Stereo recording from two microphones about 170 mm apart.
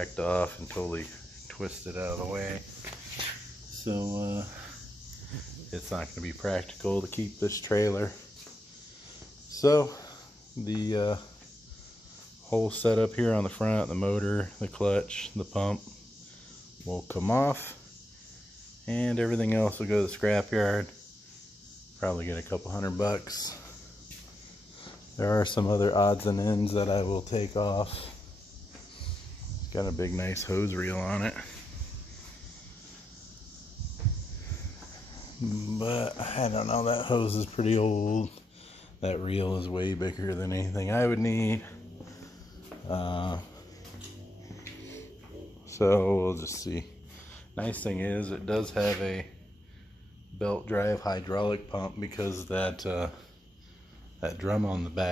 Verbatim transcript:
backed off and totally twisted out of the way. So uh, it's not going to be practical to keep this trailer. So the uh, whole setup here on the front, the motor, the clutch, the pump will come off, and everything else will go to the scrapyard. Probably get a couple hundred bucks. There are some other odds and ends that I will take off. It's got a big nice hose reel on it, but I don't know, that hose is pretty old. That reel is way bigger than anything I would need. Uh, so we'll just see. Nice thing is it does have a belt drive hydraulic pump, because that uh, that drum on the back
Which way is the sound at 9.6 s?
20° left (ahead or behind).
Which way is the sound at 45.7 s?
15° left (ahead or behind).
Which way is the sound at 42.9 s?
30° left (ahead or behind).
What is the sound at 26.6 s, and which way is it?
Speech, 35° left (ahead or behind).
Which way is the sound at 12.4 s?
10° left (ahead or behind).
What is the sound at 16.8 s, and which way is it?
Speech, 5° left (ahead or behind).